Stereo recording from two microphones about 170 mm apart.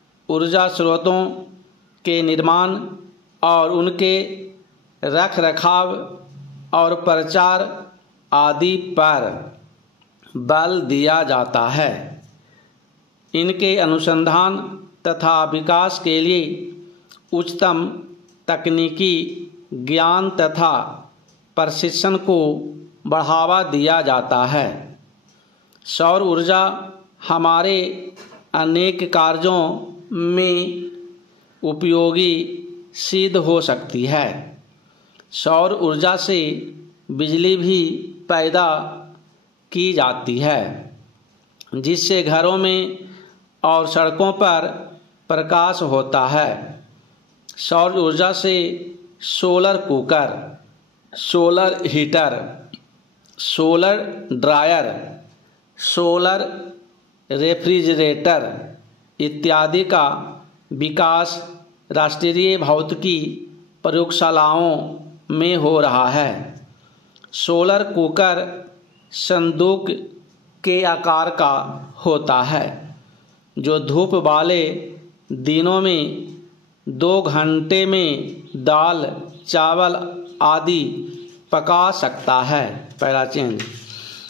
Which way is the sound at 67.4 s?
30° left (ahead or behind).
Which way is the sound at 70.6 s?
15° left (ahead or behind).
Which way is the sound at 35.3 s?
30° left (ahead or behind).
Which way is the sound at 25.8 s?
30° left (ahead or behind).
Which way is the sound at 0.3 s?
30° left (ahead or behind).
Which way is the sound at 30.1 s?
10° left (ahead or behind).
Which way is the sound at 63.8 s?
30° left (ahead or behind).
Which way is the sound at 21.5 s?
30° left (ahead or behind).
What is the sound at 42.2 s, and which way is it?
A man's voice, 30° left (ahead or behind).